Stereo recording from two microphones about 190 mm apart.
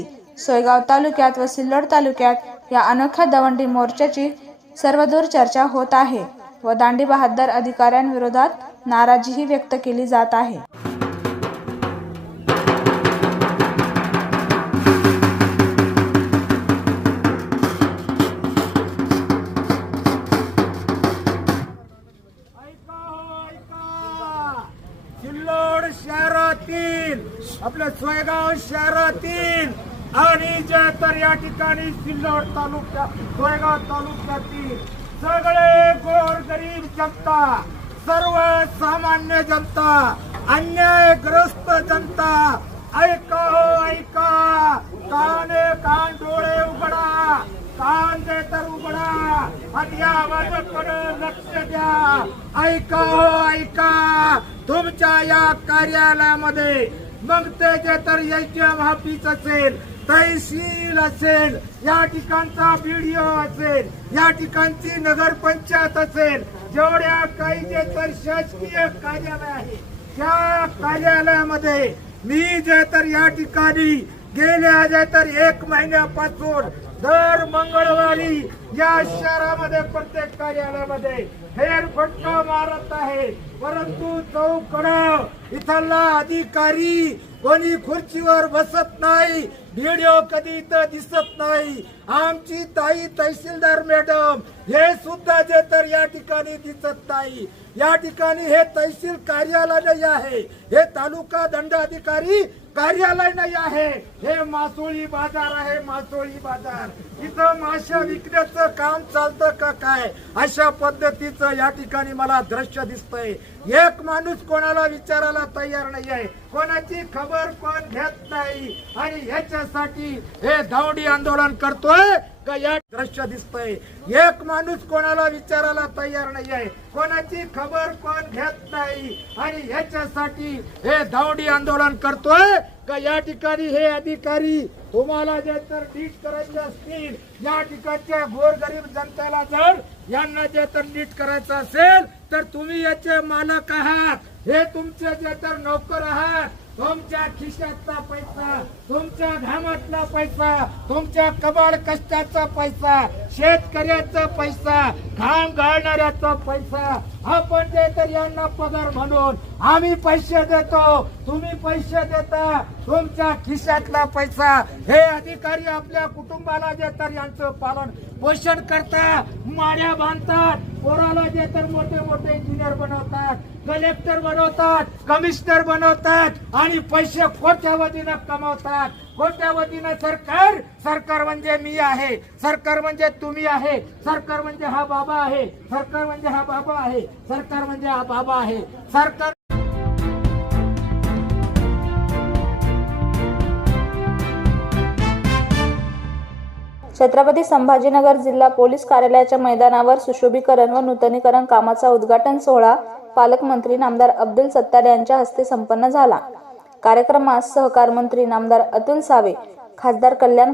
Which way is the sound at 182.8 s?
5° right (ahead or behind).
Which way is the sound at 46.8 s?
15° right (ahead or behind).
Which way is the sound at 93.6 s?
20° right (ahead or behind).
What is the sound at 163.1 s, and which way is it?
A man's voice, 15° left (ahead or behind).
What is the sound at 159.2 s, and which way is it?
A man's voice, 20° left (ahead or behind).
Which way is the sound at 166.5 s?
10° left (ahead or behind).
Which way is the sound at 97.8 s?
30° right (ahead or behind).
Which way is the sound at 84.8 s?
15° right (ahead or behind).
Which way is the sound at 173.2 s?
40° left (ahead or behind).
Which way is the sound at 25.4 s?
10° right (ahead or behind).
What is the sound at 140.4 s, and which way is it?
Speech, 50° right (ahead or behind).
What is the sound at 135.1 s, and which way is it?
Speech, 25° left (ahead or behind).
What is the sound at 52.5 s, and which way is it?
Speech, 20° right (ahead or behind).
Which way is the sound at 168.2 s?
25° left (ahead or behind).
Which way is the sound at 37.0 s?
10° right (ahead or behind).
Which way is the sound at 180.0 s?
20° right (ahead or behind).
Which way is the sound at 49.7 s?
15° right (ahead or behind).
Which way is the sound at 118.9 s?
Centre (ahead or behind).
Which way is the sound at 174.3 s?
25° left (ahead or behind).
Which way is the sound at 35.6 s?
5° right (ahead or behind).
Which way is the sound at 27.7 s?
10° right (ahead or behind).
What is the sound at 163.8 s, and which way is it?
A man's voice, 10° left (ahead or behind).